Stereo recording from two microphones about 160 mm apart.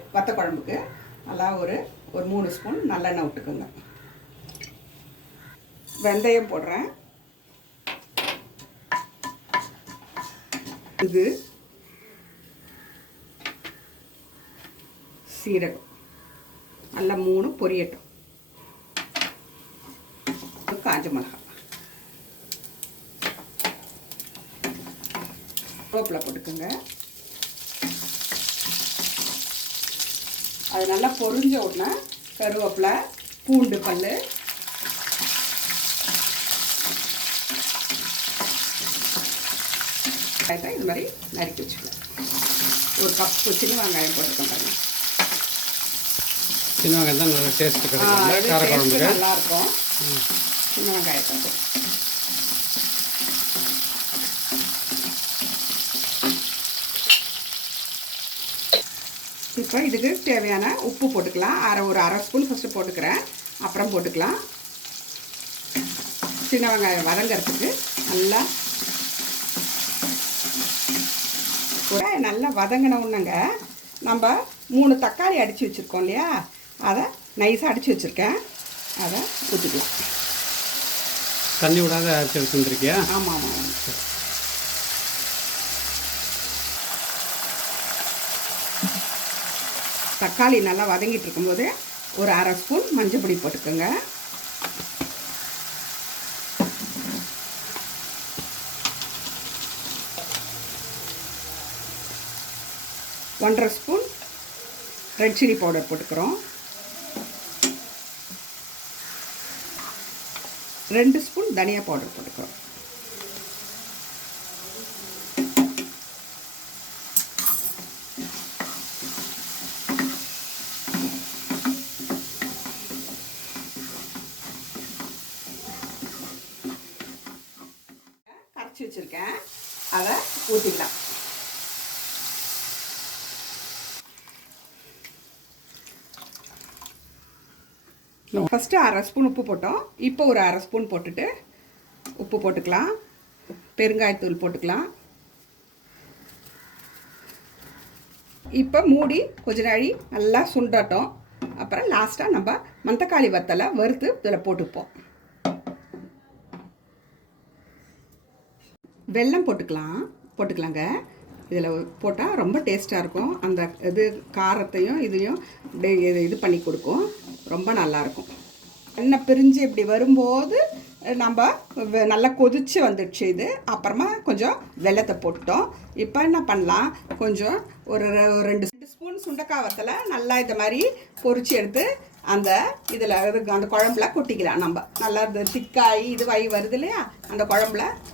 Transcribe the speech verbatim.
வத்த குழம்புக்கு நல்லா ஒரு ஒரு மூணு ஸ்பூன் நல்லெண்ணெய் விட்டுக்குங்க. வெந்தயம் போடுறேன். இது சீரகம் நல்லா மூணு பொரியட்டும். காஞ்ச மிளகாய், கருவேப்பிலை போட்டுக்கோங்க. அது நல்லா பொரிஞ்ச உடனே கருவேப்பிலை, பூண்டு பல், இது மாதிரி நறுக்கி வச்சுக்கலாம். ஒரு கப்பு சின்ன வெங்காயம் போட்டுக்கோங்க. சின்ன வெங்காயம் தான் நல்லா டேஸ்ட் கிடைக்கும், நல்லாயிருக்கும். சின்ன வெங்காயத்தை இப்போ இதுக்கு தேவையான உப்பு போட்டுக்கலாம். அரை ஒரு அரை ஸ்பூன் ஃபஸ்ட்டு போட்டுக்கிறேன், அப்புறம் போட்டுக்கலாம். சின்ன வெங்காயம் வதங்கிறதுக்கு நல்லா கூட நல்லா வதங்கினவுன்னங்க நம்ம மூணு தக்காளி அடித்து வச்சுருக்கோம் இல்லையா, அதை நைஸாக அடித்து வச்சுருக்கேன், அதை ஊற்றிக்கலாம். தண்ணி விடாத அரைச்சி வச்சுருக்கியா? ஆமாம் ஆமாம். தக்காளி நல்லா வதங்கிட்டு இருக்கும்போது ஒரு அரை ஸ்பூன் மஞ்சள் பொடி போட்டுக்கோங்க. ஒன்றரை ஸ்பூன் ரெட் சில்லி பவுடர் போட்டுக்கிறோம். ரெண்டு ஸ்பூன் தனியா பவுடர் போட்டுக்கிறோம். கரைச்சி வச்சிருக்கேன், அதை ஊற்றிக்கலாம். ஃபஸ்ட்டு அரை ஸ்பூன் உப்பு போட்டோம், இப்போ ஒரு அரை ஸ்பூன் போட்டுட்டு உப்பு போட்டுக்கலாம். பெருங்காயத்தூள் போட்டுக்கலாம். இப்போ மூடி கொஞ்ச நாழி நல்லா சுண்டட்டும். அப்புறம் லாஸ்ட்டாக நம்ம மந்தக்காளி வத்தலை வறுத்து இதில் போட்டுப்போம். வெல்லம் போட்டுக்கலாம் போட்டுக்கலாங்க. இதில் போட்டால் ரொம்ப டேஸ்ட்டாக இருக்கும். அந்த இது காரத்தையும் இதையும் அப்படியே இது பண்ணி கொடுக்கும், ரொம்ப நல்லாயிருக்கும். எண்ணெய் பிரிஞ்சு இப்படி வரும்போது நம்ம நல்லா கொதித்து வந்துடுச்சு இது. அப்புறமா கொஞ்சம் வெல்லத்தை போட்டுட்டோம். இப்போ என்ன பண்ணலாம், கொஞ்சம் ஒரு ரெண்டு ஸ்பூன் சுண்டக்காய் வத்தலை நல்லா இந்த மாதிரி பொரிச்சு எடுத்து அந்த இதில் அந்த குழம்புல கொட்டிக்கலாம். நம்ம நல்லா இந்த திக்காய் இது வாய் வருது இல்லையா, அந்த குழம்புல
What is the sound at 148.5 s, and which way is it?
Speech, 60° right (ahead or behind).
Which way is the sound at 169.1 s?
55° right (ahead or behind).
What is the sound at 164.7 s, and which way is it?
Speech, 60° right (ahead or behind).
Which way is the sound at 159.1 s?
60° right (ahead or behind).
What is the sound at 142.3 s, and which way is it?
Speech, 60° right (ahead or behind).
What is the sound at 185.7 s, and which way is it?
Speech, 60° right (ahead or behind).